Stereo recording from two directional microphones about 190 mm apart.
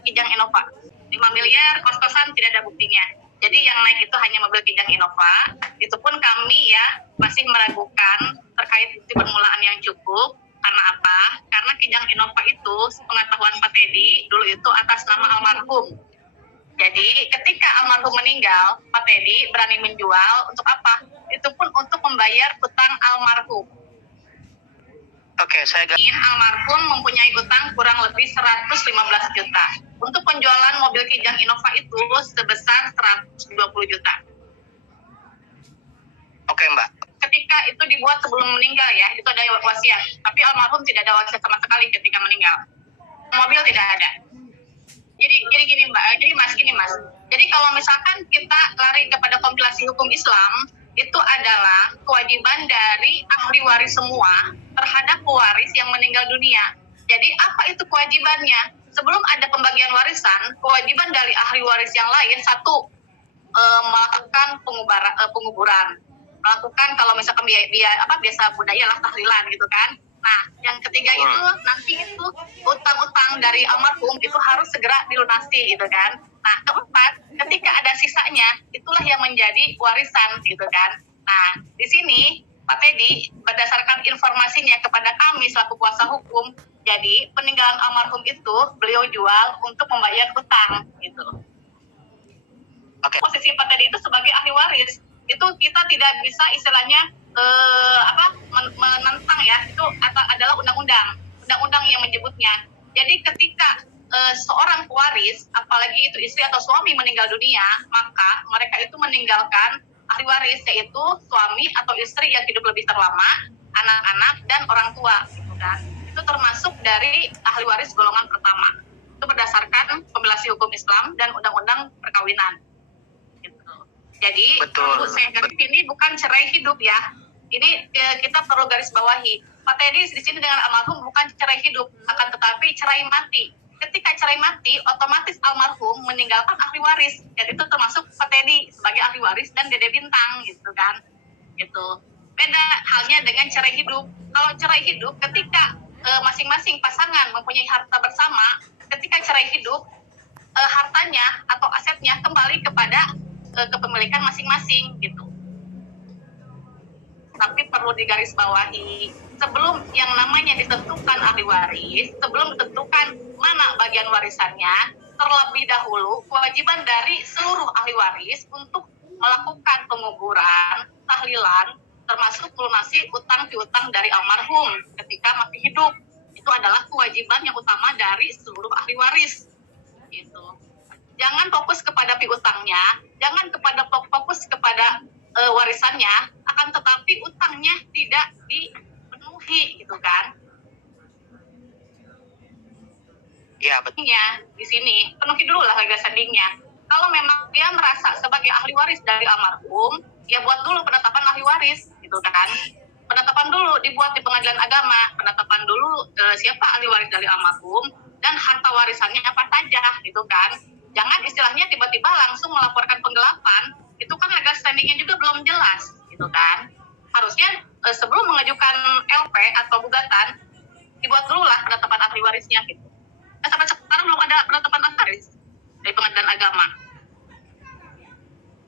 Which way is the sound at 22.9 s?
45° left (ahead or behind).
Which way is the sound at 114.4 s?
50° left (ahead or behind).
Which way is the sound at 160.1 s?
45° left (ahead or behind).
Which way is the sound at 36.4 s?
45° left (ahead or behind).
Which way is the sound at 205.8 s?
45° left (ahead or behind).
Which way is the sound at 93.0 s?
45° left (ahead or behind).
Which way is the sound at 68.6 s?
50° left (ahead or behind).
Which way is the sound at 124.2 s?
50° left (ahead or behind).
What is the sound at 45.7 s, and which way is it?
A woman's voice, 50° left (ahead or behind).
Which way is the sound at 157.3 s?
45° left (ahead or behind).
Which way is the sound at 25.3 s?
45° left (ahead or behind).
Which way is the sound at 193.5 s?
45° left (ahead or behind).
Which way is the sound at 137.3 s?
50° left (ahead or behind).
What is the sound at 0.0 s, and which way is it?
A woman's voice, 50° left (ahead or behind).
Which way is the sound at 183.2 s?
45° left (ahead or behind).